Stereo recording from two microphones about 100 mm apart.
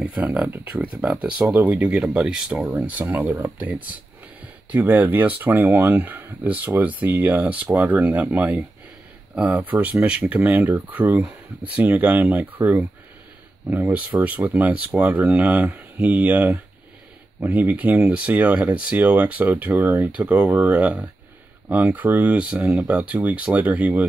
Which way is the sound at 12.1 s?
15° right (ahead or behind).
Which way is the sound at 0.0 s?
15° right (ahead or behind).